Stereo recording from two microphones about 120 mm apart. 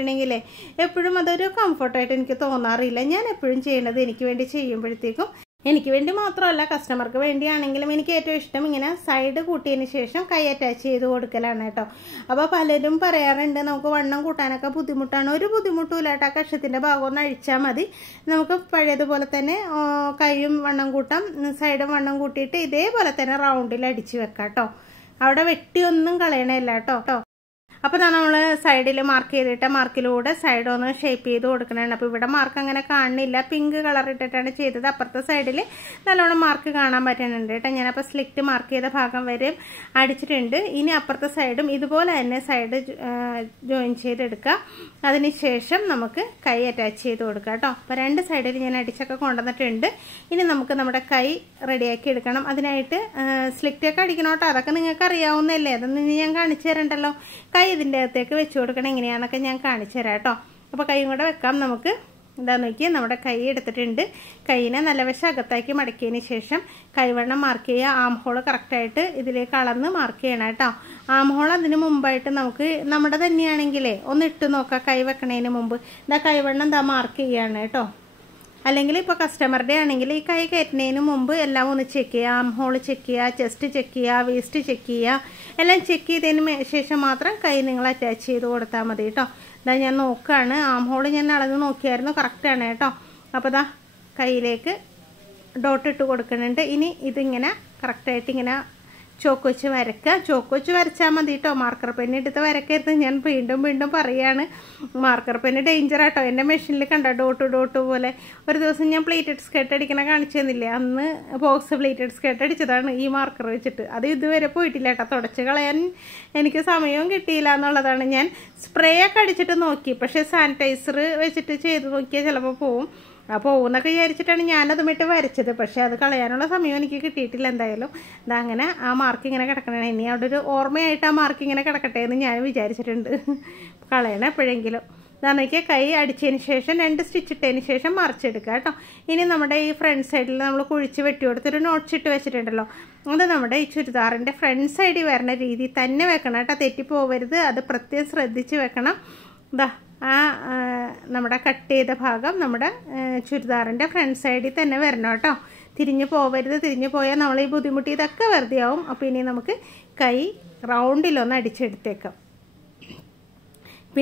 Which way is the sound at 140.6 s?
15° left (ahead or behind).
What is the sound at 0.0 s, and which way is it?
A woman's voice, 25° left (ahead or behind).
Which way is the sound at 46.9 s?
20° left (ahead or behind).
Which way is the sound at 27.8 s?
15° left (ahead or behind).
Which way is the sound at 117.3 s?
15° left (ahead or behind).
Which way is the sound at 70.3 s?
15° left (ahead or behind).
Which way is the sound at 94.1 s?
20° left (ahead or behind).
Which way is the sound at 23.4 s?
20° left (ahead or behind).